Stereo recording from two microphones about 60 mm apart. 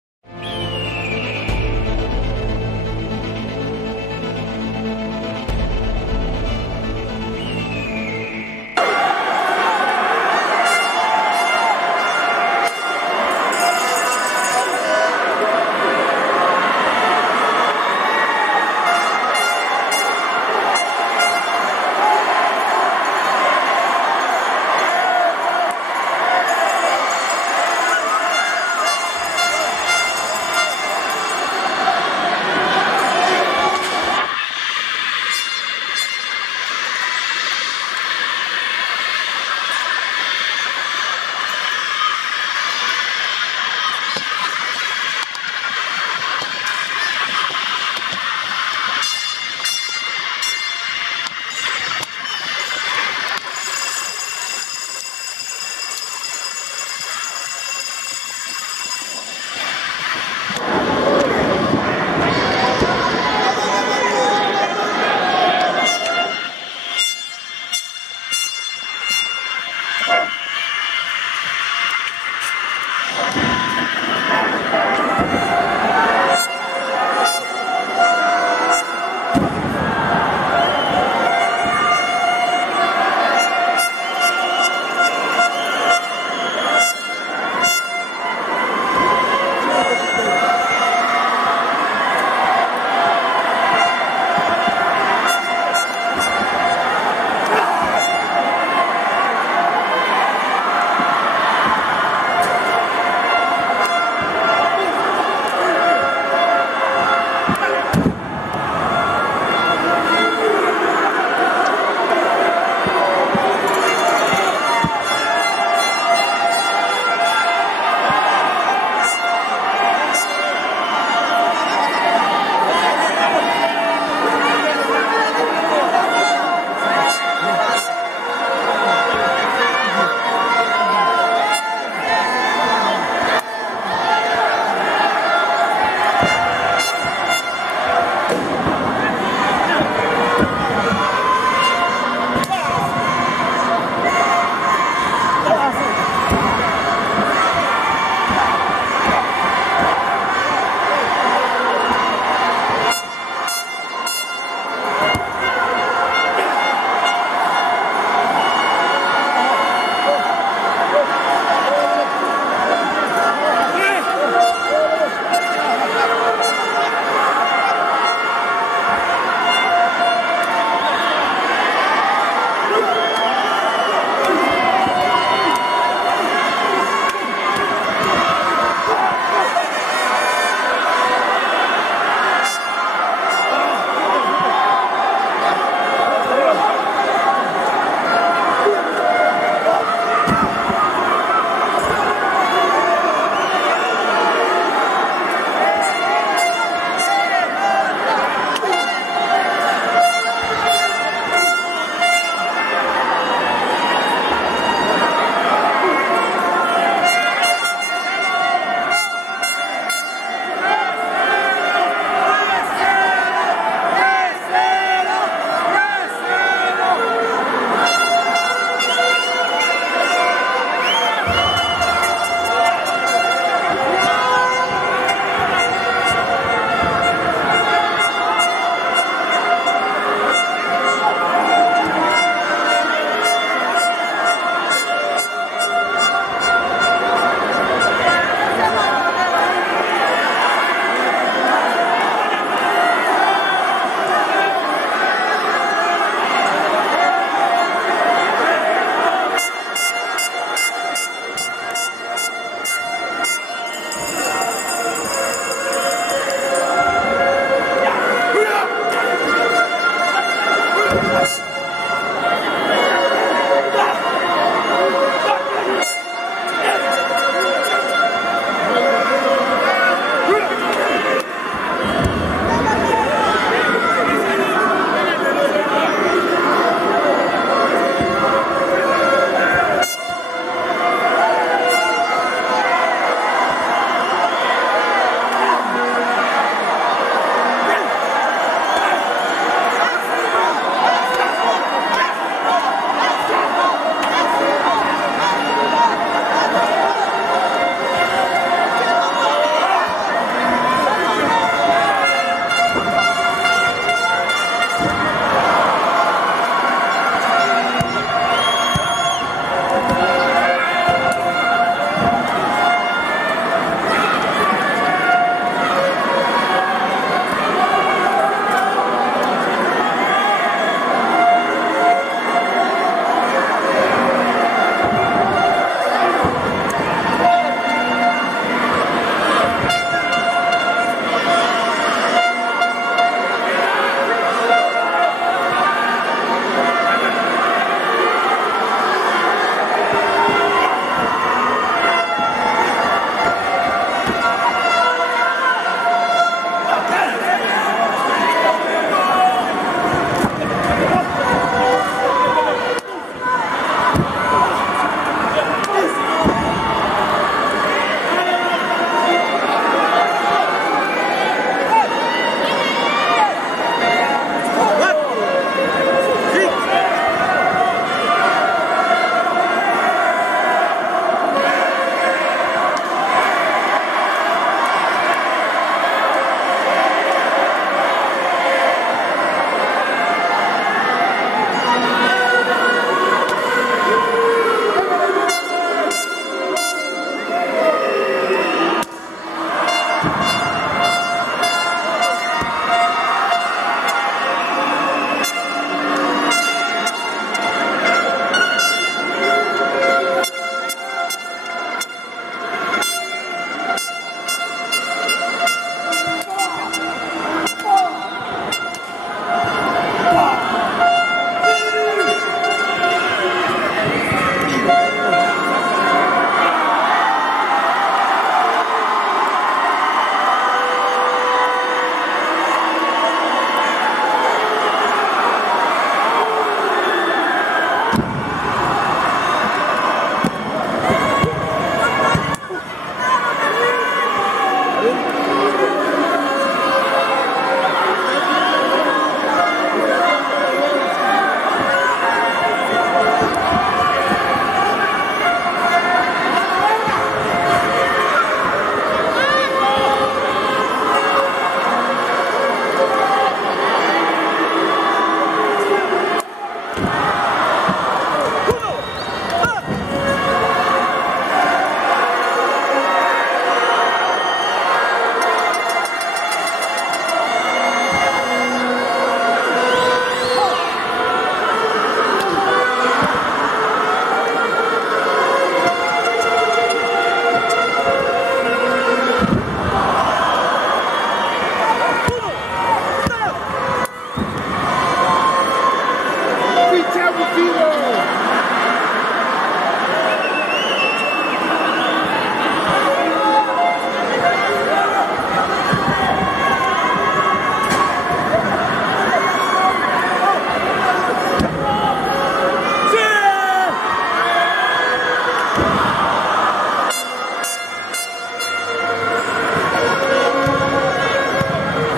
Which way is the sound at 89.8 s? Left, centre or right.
Centre.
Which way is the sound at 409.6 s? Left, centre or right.
Centre.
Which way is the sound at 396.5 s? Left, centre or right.
Centre.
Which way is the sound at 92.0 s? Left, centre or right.
Centre.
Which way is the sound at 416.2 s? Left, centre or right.
Centre.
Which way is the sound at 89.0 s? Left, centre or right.
Centre.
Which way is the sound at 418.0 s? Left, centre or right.
Centre.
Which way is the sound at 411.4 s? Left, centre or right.
Centre.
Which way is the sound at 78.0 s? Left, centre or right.
Left.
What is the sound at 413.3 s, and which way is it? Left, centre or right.
Music, centre.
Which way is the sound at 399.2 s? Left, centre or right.
Centre.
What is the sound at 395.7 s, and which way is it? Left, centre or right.
Train, centre.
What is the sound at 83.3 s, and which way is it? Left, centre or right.
Music, left.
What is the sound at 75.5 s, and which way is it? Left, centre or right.
Fowl, centre.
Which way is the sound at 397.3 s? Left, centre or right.
Centre.